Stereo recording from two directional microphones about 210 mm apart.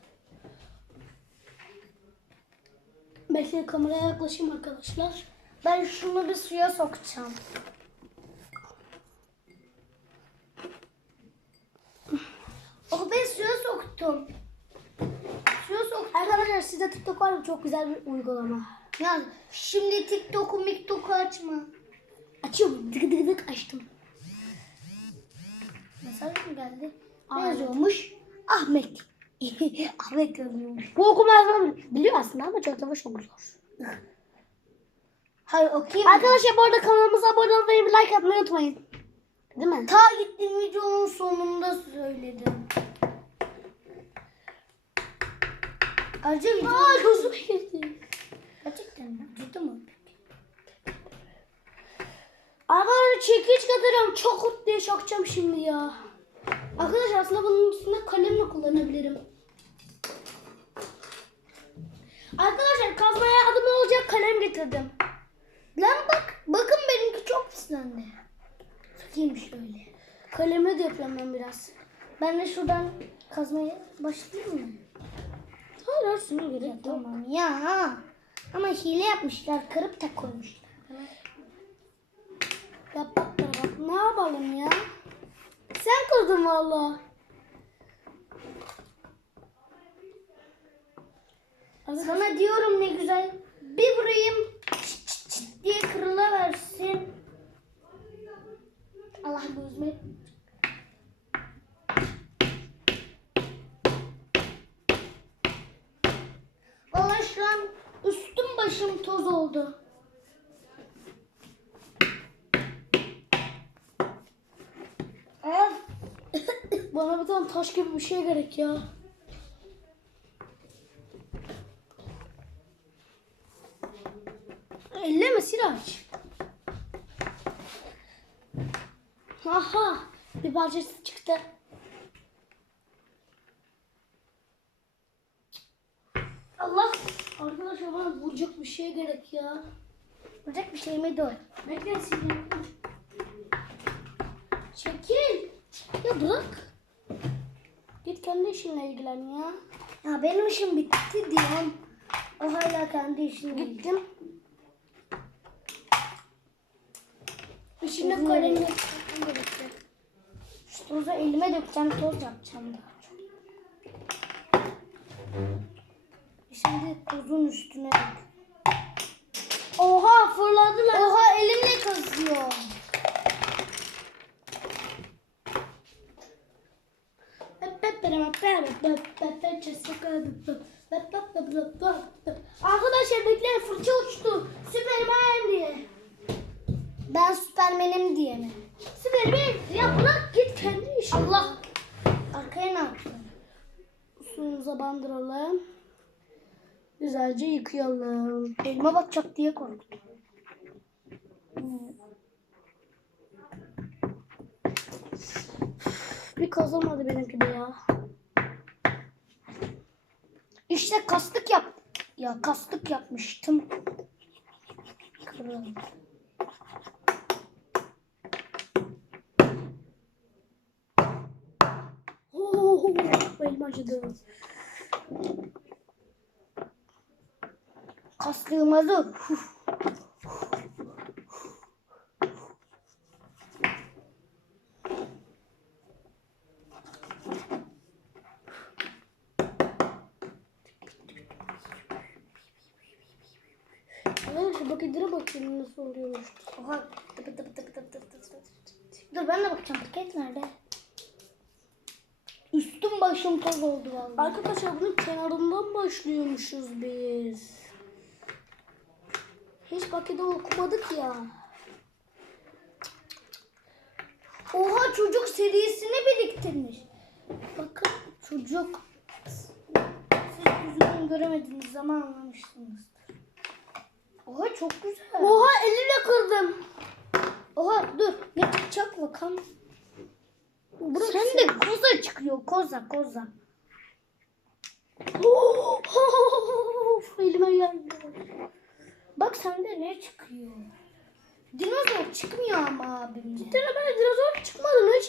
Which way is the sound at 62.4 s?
50° left (ahead or behind).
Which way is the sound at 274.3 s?
10° right (ahead or behind).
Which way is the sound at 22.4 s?
10° left (ahead or behind).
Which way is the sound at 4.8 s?
45° left (ahead or behind).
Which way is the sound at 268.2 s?
20° right (ahead or behind).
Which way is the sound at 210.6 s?
10° right (ahead or behind).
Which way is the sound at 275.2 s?
10° left (ahead or behind).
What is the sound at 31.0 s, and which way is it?
A woman's voice, 5° left (ahead or behind).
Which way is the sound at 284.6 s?
15° left (ahead or behind).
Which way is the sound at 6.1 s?
10° right (ahead or behind).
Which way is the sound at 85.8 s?
10° left (ahead or behind).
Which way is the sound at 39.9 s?
10° right (ahead or behind).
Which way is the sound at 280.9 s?
5° right (ahead or behind).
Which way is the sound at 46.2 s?
15° right (ahead or behind).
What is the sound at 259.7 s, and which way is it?
Speech, 15° left (ahead or behind).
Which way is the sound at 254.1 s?
10° left (ahead or behind).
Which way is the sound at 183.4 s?
5° left (ahead or behind).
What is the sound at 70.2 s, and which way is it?
A woman's voice, 10° left (ahead or behind).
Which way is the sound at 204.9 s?
15° left (ahead or behind).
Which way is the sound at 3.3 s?
15° left (ahead or behind).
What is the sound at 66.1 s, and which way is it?
A child's voice, 15° right (ahead or behind).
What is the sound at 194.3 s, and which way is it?
A woman's voice, 10° left (ahead or behind).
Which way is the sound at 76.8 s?
5° right (ahead or behind).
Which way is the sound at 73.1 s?
10° right (ahead or behind).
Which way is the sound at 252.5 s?
5° right (ahead or behind).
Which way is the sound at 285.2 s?
10° left (ahead or behind).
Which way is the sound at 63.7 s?
15° left (ahead or behind).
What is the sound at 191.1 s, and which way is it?
Speech, 5° right (ahead or behind).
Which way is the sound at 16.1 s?
10° left (ahead or behind).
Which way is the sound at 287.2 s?
10° left (ahead or behind).